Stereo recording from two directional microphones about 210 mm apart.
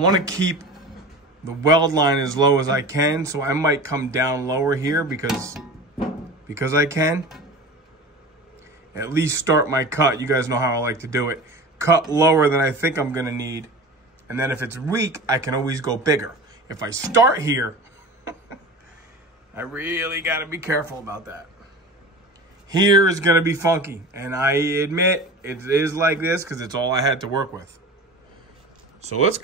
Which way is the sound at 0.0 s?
20° right (ahead or behind).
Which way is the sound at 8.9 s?
15° right (ahead or behind).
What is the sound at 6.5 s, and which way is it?
Speech, 15° right (ahead or behind).